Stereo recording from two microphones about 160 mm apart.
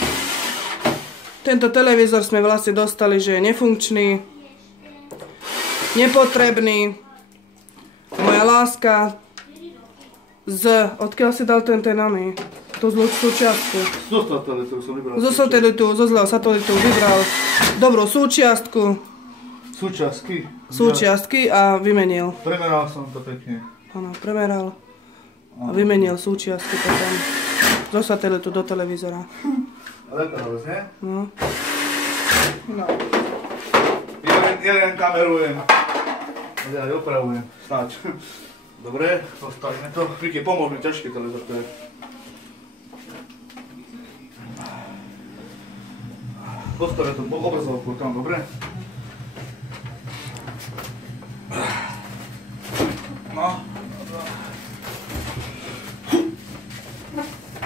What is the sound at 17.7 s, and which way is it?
Speech, 25° left (ahead or behind).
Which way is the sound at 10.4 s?
25° left (ahead or behind).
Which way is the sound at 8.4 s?
30° left (ahead or behind).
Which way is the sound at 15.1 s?
25° left (ahead or behind).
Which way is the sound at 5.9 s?
30° left (ahead or behind).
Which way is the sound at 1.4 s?
30° left (ahead or behind).